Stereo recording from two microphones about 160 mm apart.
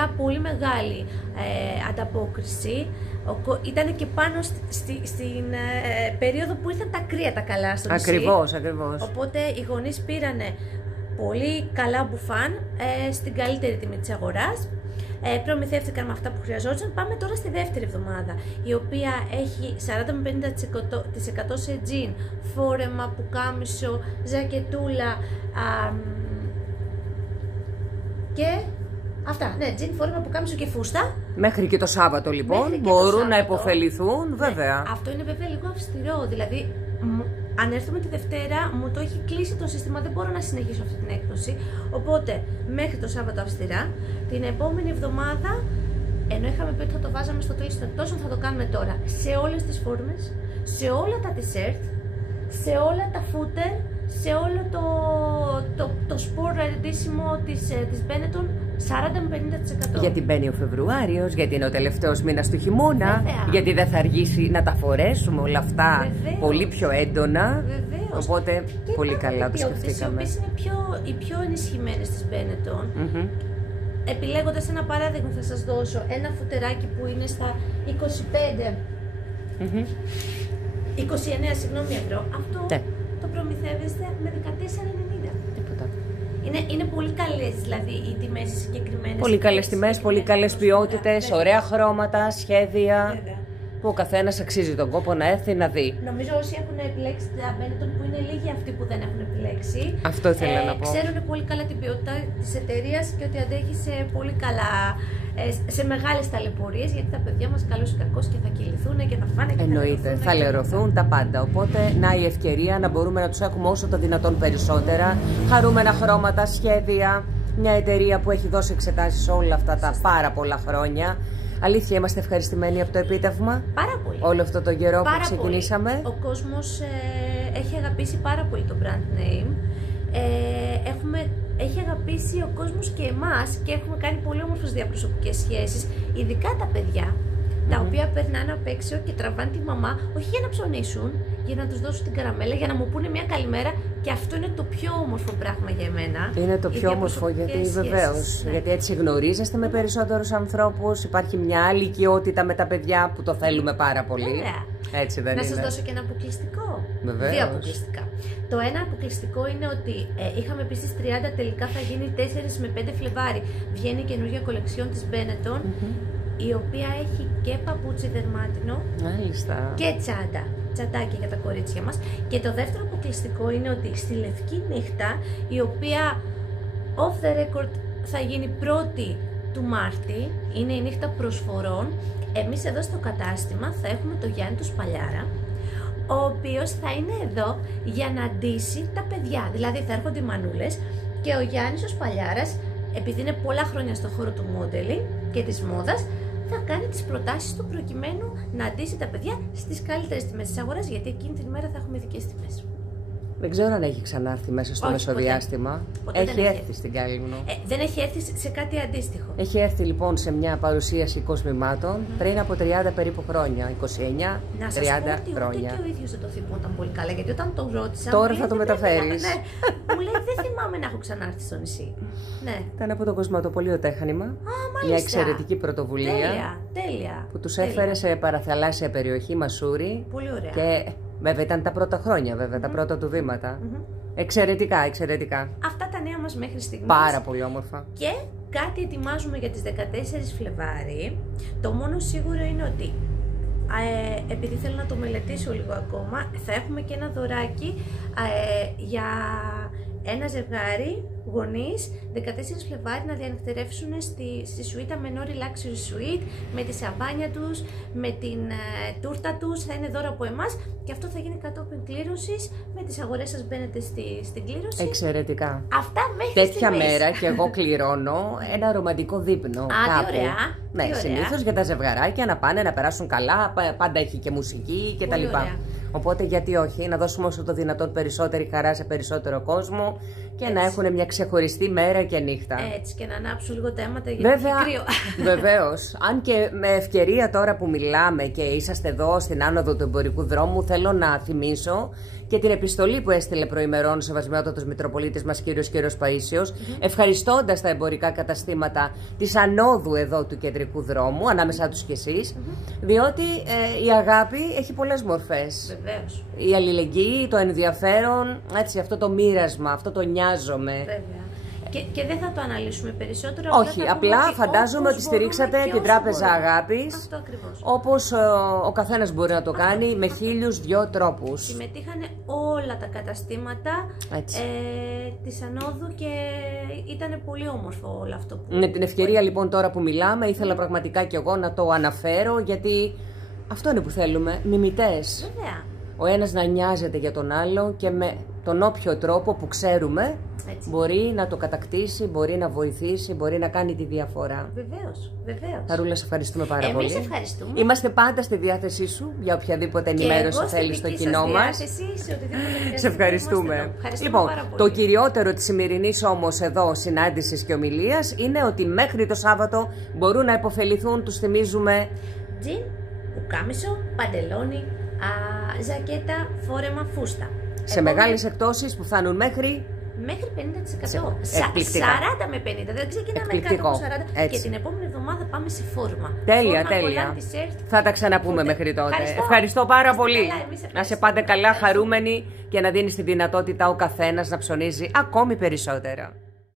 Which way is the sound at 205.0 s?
25° right (ahead or behind).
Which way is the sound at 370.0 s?
Centre (ahead or behind).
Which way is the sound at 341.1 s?
25° right (ahead or behind).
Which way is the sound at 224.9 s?
25° right (ahead or behind).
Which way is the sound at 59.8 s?
20° right (ahead or behind).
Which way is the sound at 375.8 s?
Centre (ahead or behind).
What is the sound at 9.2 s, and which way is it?
A woman's voice, centre (ahead or behind).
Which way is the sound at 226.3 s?
Centre (ahead or behind).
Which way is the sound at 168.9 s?
25° right (ahead or behind).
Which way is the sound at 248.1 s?
5° left (ahead or behind).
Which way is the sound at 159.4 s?
10° left (ahead or behind).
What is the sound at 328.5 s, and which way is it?
Speech, 25° right (ahead or behind).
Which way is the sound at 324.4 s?
5° left (ahead or behind).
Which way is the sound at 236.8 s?
20° right (ahead or behind).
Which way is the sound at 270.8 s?
20° right (ahead or behind).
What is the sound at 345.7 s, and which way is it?
Speech, 25° right (ahead or behind).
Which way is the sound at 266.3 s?
30° right (ahead or behind).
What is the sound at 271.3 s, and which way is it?
Speech, 25° right (ahead or behind).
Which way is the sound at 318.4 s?
20° right (ahead or behind).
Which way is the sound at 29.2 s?
5° left (ahead or behind).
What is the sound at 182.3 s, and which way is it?
A woman's voice, centre (ahead or behind).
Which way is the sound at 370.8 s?
20° right (ahead or behind).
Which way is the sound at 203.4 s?
30° right (ahead or behind).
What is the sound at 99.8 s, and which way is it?
A woman's voice, 5° right (ahead or behind).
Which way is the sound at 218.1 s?
25° right (ahead or behind).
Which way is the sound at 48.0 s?
5° right (ahead or behind).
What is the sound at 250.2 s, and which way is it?
A woman's voice, 5° left (ahead or behind).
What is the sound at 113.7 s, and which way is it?
A woman's voice, 25° right (ahead or behind).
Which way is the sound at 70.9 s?
Centre (ahead or behind).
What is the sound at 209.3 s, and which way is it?
A woman's voice, 25° right (ahead or behind).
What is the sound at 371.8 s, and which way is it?
A woman's voice, 5° left (ahead or behind).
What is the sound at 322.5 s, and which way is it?
A woman's voice, centre (ahead or behind).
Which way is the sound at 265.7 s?
Centre (ahead or behind).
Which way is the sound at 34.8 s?
Centre (ahead or behind).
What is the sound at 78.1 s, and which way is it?
A woman's voice, 20° left (ahead or behind).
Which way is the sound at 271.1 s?
Centre (ahead or behind).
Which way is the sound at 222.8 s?
25° right (ahead or behind).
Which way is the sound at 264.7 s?
25° right (ahead or behind).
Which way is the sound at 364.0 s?
Centre (ahead or behind).